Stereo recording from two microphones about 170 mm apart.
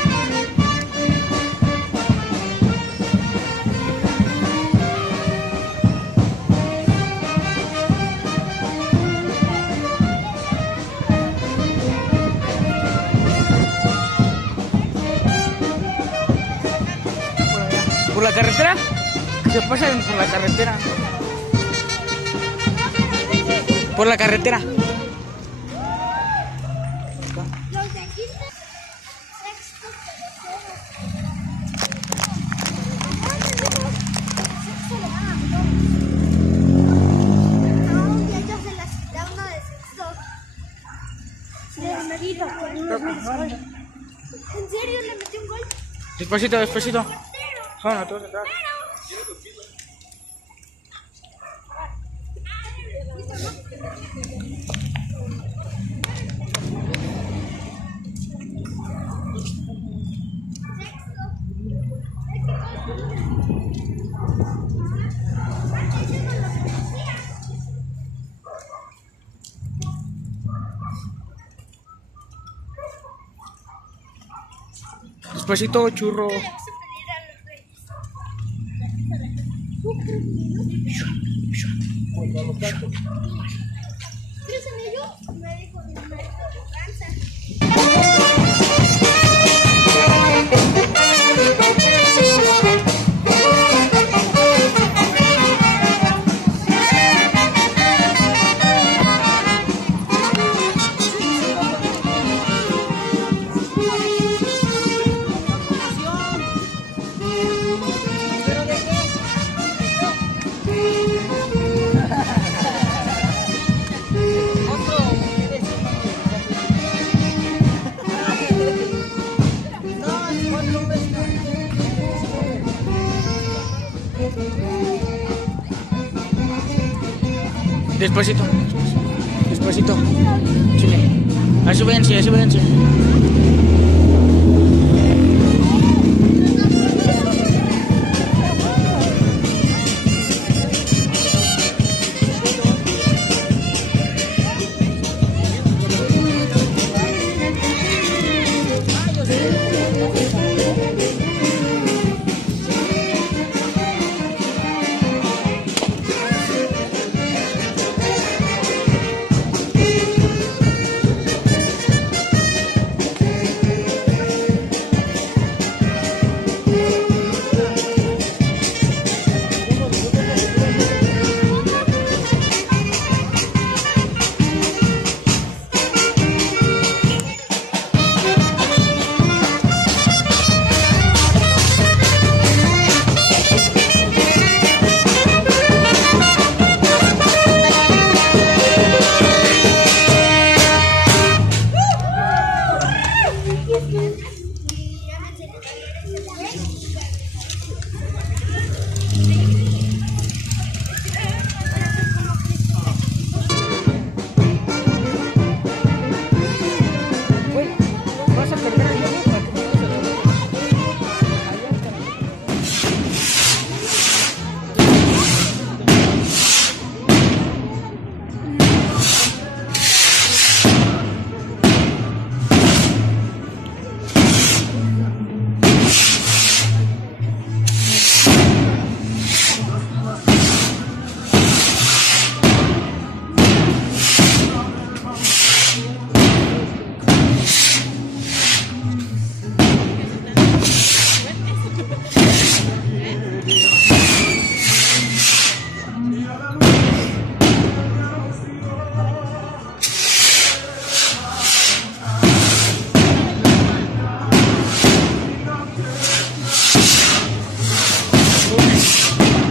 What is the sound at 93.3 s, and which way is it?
Music, 50° left (ahead or behind).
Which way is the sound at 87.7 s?
40° left (ahead or behind).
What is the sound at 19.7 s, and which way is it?
Speech, 10° right (ahead or behind).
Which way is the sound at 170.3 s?
50° left (ahead or behind).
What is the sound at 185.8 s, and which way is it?
Music, 5° right (ahead or behind).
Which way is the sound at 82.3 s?
Centre (ahead or behind).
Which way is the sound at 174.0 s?
50° left (ahead or behind).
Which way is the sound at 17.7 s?
15° right (ahead or behind).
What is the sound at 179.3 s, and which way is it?
Music, 25° left (ahead or behind).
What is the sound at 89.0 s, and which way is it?
Bagpipes, 40° left (ahead or behind).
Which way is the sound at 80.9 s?
Centre (ahead or behind).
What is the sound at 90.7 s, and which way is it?
Music, 30° left (ahead or behind).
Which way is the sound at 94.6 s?
50° left (ahead or behind).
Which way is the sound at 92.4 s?
30° left (ahead or behind).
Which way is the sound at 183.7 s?
55° left (ahead or behind).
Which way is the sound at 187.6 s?
25° right (ahead or behind).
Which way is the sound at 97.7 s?
60° left (ahead or behind).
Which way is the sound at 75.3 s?
5° right (ahead or behind).